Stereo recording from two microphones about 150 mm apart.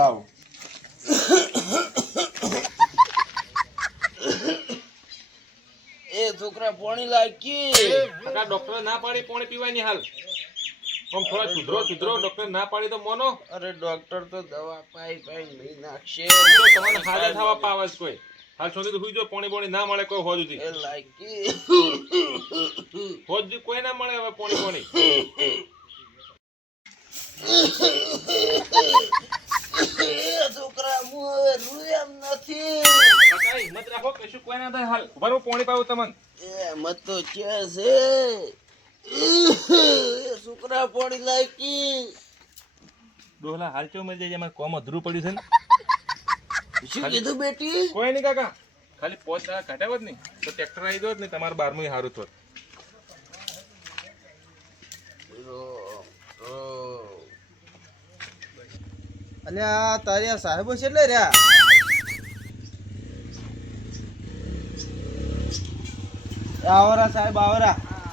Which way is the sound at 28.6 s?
Centre (ahead or behind).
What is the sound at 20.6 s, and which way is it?
Speech, centre (ahead or behind).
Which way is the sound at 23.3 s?
25° right (ahead or behind).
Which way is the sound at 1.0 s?
5° right (ahead or behind).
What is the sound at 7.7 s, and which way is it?
Speech, centre (ahead or behind).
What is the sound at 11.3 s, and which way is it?
Speech, 20° right (ahead or behind).